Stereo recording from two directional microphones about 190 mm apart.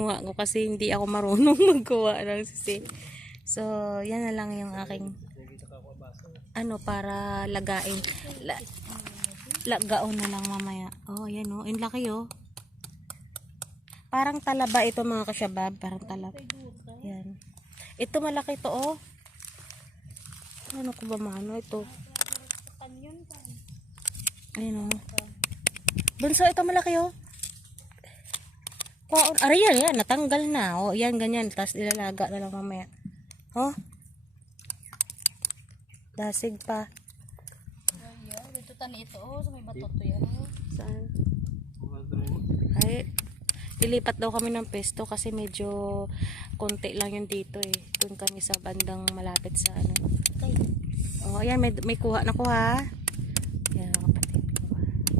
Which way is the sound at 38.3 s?
25° left (ahead or behind).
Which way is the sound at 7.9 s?
25° right (ahead or behind).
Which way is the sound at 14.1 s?
10° left (ahead or behind).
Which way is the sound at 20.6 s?
Centre (ahead or behind).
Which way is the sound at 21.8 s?
25° left (ahead or behind).